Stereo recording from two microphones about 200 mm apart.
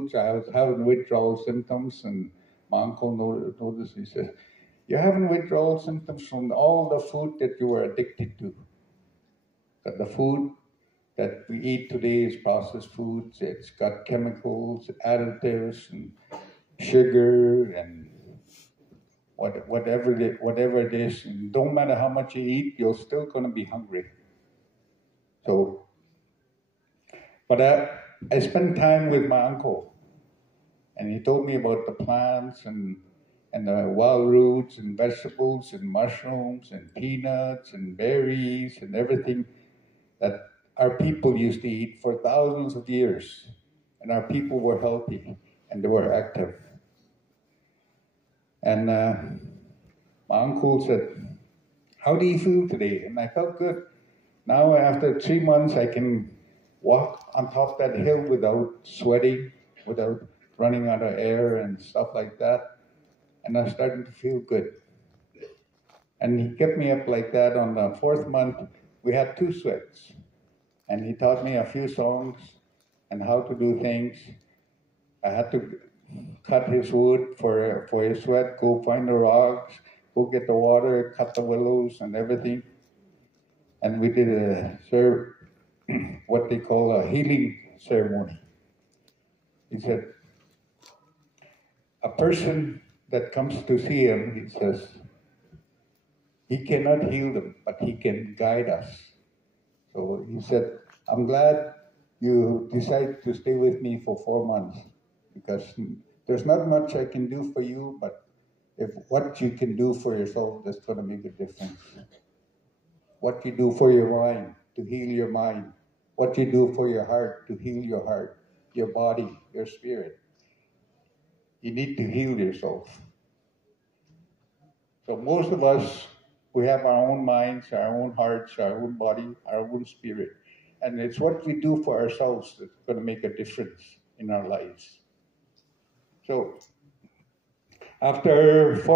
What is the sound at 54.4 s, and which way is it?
A man's voice, 30° left (ahead or behind).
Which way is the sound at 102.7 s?
30° left (ahead or behind).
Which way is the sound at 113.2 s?
30° left (ahead or behind).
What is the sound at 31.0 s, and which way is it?
Speech, 30° left (ahead or behind).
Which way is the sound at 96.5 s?
30° left (ahead or behind).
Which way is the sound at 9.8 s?
30° left (ahead or behind).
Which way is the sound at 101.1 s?
35° left (ahead or behind).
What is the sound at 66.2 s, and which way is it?
A man's voice, 35° left (ahead or behind).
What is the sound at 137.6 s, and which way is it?
Speech, 35° left (ahead or behind).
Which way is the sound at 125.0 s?
30° left (ahead or behind).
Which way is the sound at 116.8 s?
35° left (ahead or behind).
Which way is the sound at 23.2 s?
30° left (ahead or behind).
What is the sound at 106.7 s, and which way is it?
A man's voice, 30° left (ahead or behind).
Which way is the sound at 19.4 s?
30° left (ahead or behind).